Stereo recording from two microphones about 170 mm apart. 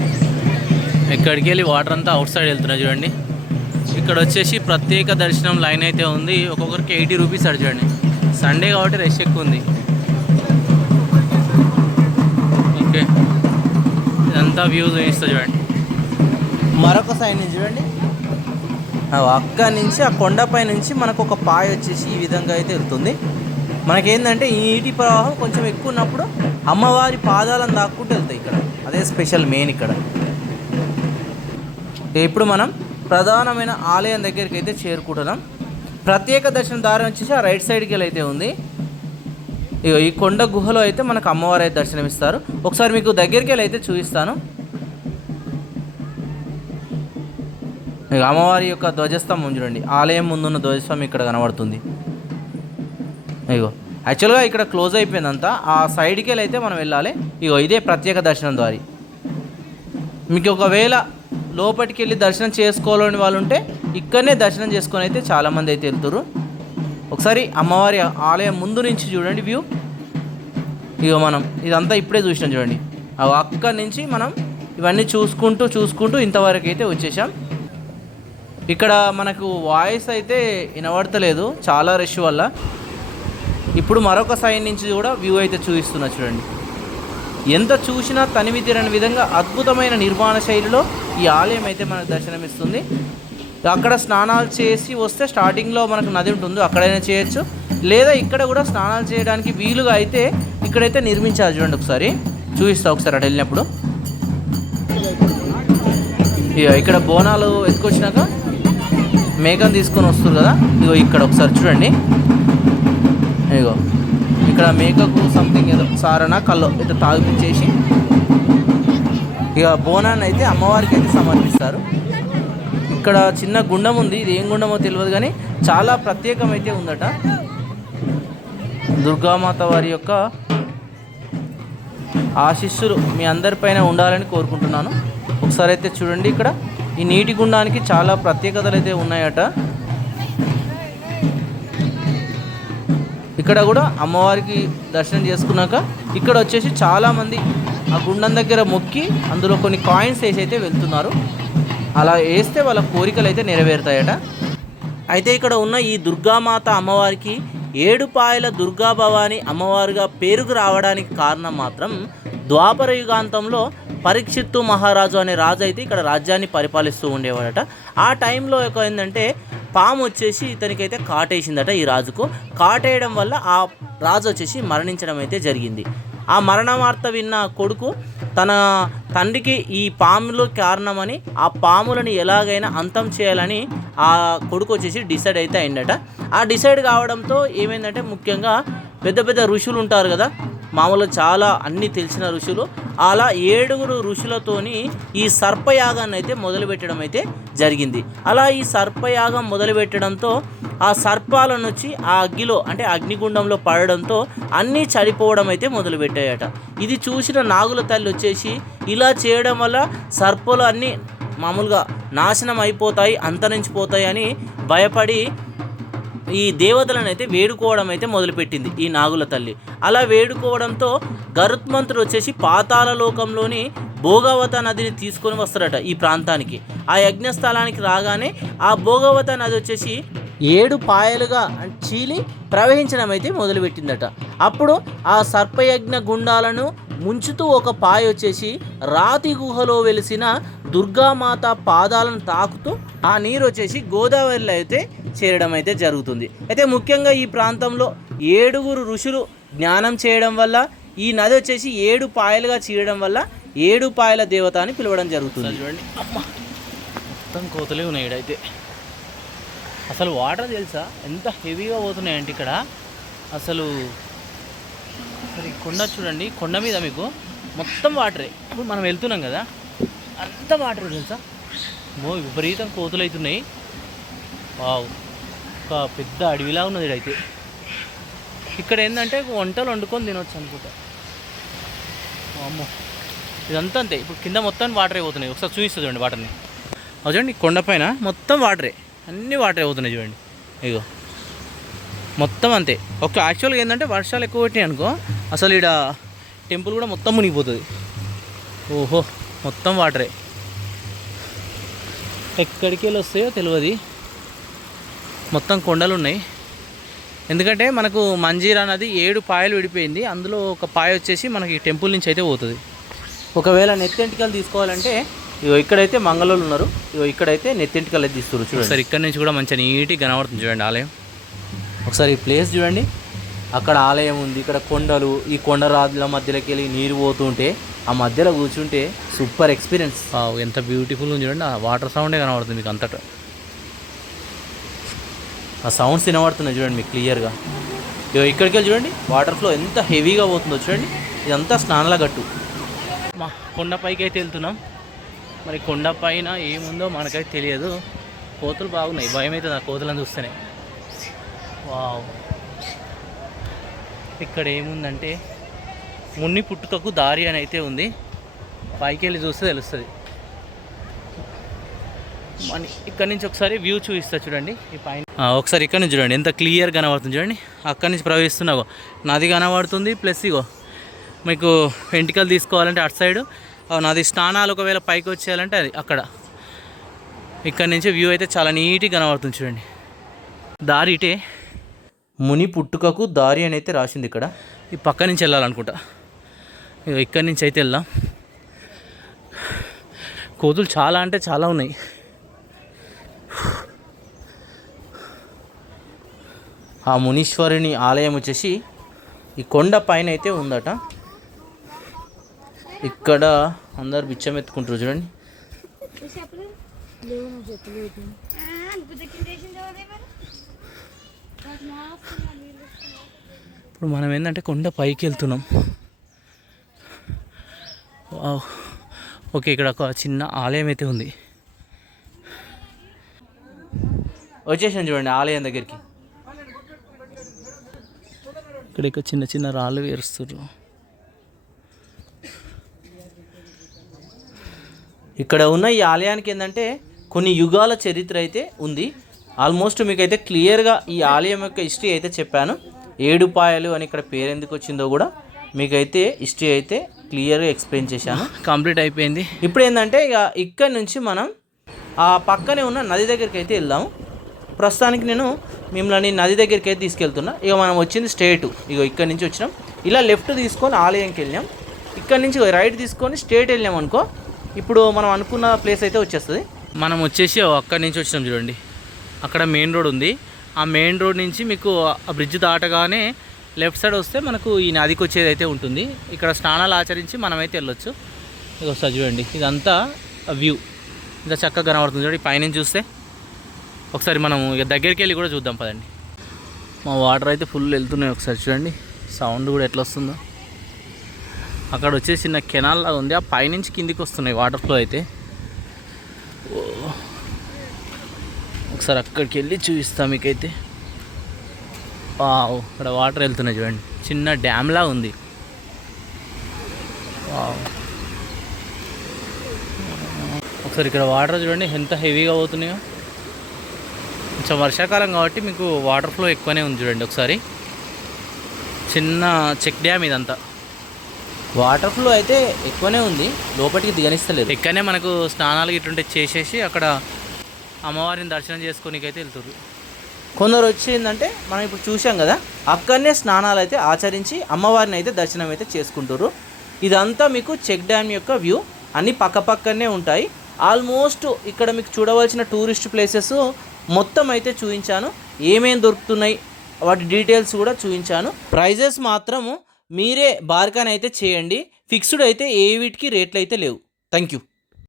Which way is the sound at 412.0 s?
20° right (ahead or behind).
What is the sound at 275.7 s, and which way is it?
Speech, 5° right (ahead or behind).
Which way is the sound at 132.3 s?
10° left (ahead or behind).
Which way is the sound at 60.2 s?
Centre (ahead or behind).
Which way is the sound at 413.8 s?
5° right (ahead or behind).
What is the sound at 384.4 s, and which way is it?
Speech, 15° right (ahead or behind).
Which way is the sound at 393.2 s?
15° right (ahead or behind).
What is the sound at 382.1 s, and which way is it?
Speech, 5° left (ahead or behind).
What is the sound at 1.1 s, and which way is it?
Speech, centre (ahead or behind).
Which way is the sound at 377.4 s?
5° right (ahead or behind).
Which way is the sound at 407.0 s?
20° right (ahead or behind).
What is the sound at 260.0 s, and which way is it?
Speech, 5° right (ahead or behind).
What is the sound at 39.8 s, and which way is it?
A man's voice, 10° left (ahead or behind).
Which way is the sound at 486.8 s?
25° right (ahead or behind).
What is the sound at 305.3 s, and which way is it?
Speech, 25° right (ahead or behind).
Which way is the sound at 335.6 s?
10° left (ahead or behind).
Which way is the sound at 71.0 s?
5° left (ahead or behind).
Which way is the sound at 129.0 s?
10° left (ahead or behind).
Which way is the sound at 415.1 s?
15° right (ahead or behind).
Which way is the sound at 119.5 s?
20° left (ahead or behind).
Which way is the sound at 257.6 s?
Centre (ahead or behind).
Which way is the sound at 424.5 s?
10° left (ahead or behind).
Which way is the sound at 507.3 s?
10° right (ahead or behind).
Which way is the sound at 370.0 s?
15° right (ahead or behind).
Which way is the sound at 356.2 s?
15° right (ahead or behind).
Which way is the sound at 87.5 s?
5° left (ahead or behind).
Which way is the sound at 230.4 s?
20° left (ahead or behind).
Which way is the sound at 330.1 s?
20° right (ahead or behind).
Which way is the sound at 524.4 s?
Centre (ahead or behind).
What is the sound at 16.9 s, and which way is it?
Speech, 20° left (ahead or behind).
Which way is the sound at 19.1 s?
15° left (ahead or behind).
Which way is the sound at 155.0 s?
15° left (ahead or behind).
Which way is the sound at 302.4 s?
35° right (ahead or behind).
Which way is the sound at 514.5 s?
10° right (ahead or behind).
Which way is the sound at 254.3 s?
20° left (ahead or behind).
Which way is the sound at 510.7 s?
15° right (ahead or behind).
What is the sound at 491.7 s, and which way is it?
Speech, 10° right (ahead or behind).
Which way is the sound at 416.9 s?
10° right (ahead or behind).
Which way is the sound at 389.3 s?
10° right (ahead or behind).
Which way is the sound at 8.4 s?
5° right (ahead or behind).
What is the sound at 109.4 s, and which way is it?
Speech, 5° left (ahead or behind).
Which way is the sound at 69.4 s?
5° left (ahead or behind).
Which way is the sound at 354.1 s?
15° right (ahead or behind).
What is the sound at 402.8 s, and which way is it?
Speech, 5° left (ahead or behind).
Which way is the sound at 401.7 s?
15° right (ahead or behind).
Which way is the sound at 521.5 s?
20° left (ahead or behind).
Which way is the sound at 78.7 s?
5° left (ahead or behind).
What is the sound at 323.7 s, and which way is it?
Speech, 15° left (ahead or behind).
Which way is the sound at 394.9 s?
15° right (ahead or behind).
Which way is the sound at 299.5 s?
10° right (ahead or behind).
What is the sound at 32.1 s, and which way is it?
A man's voice, 15° left (ahead or behind).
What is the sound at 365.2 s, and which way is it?
Speech, 5° right (ahead or behind).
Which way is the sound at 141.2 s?
35° left (ahead or behind).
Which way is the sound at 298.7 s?
25° right (ahead or behind).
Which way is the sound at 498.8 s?
25° right (ahead or behind).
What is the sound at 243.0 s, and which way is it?
Speech, 30° left (ahead or behind).